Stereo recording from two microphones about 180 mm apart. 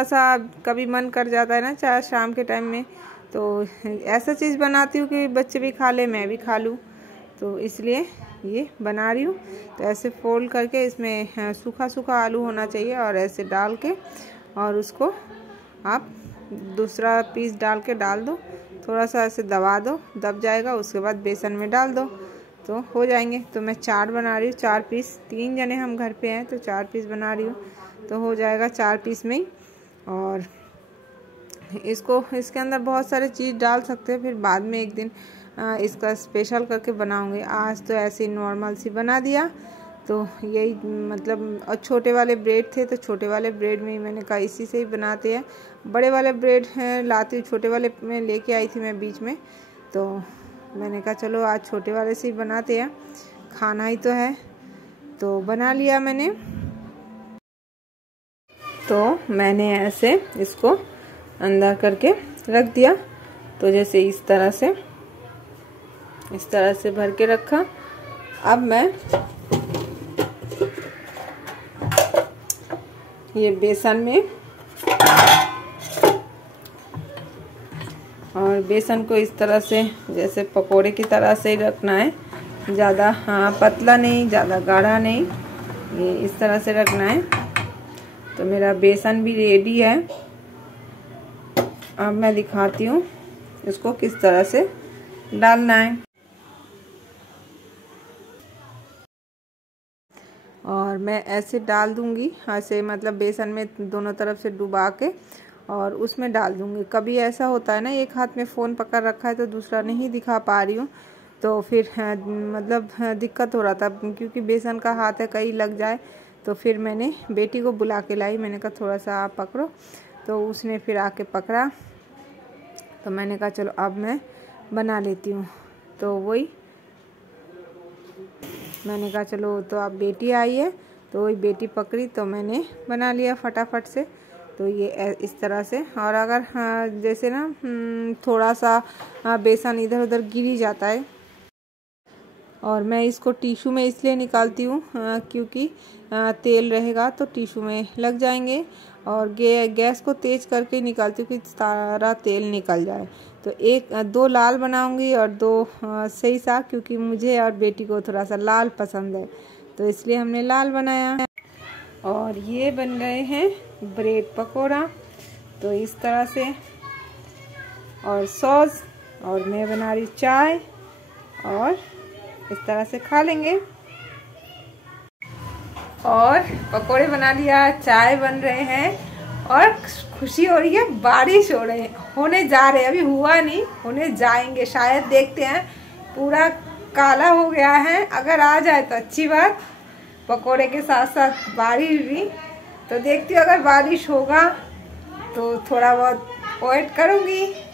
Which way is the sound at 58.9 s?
10° right (ahead or behind).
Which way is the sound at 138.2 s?
15° right (ahead or behind).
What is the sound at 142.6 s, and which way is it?
Speech, 25° right (ahead or behind).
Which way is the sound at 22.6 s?
15° right (ahead or behind).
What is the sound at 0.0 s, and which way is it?
A woman's voice, 15° right (ahead or behind).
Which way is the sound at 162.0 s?
10° right (ahead or behind).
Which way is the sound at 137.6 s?
Centre (ahead or behind).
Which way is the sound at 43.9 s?
20° right (ahead or behind).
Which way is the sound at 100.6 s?
20° right (ahead or behind).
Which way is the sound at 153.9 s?
20° right (ahead or behind).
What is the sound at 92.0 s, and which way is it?
Speech, 10° right (ahead or behind).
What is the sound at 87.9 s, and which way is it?
Speech, 10° right (ahead or behind).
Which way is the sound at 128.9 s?
10° right (ahead or behind).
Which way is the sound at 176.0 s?
Centre (ahead or behind).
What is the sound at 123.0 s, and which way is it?
Speech, 15° right (ahead or behind).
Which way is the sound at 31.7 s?
15° right (ahead or behind).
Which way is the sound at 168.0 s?
5° right (ahead or behind).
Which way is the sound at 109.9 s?
15° right (ahead or behind).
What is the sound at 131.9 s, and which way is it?
Speech, 15° right (ahead or behind).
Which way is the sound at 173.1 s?
10° right (ahead or behind).